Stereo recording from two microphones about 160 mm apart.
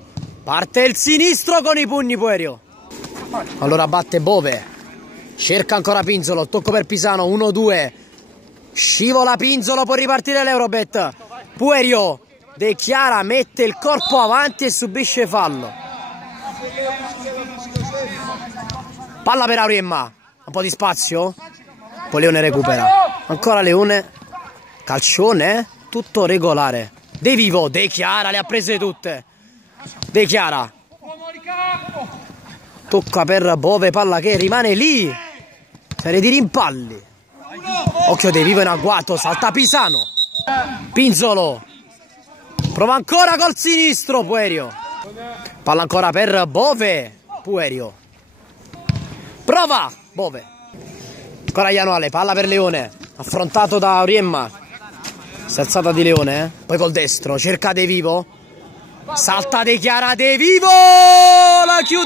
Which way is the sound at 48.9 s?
10° left (ahead or behind).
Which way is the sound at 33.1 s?
15° left (ahead or behind).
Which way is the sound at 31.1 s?
60° left (ahead or behind).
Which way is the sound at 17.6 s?
25° right (ahead or behind).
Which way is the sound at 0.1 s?
15° left (ahead or behind).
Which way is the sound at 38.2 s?
20° left (ahead or behind).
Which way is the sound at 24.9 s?
15° left (ahead or behind).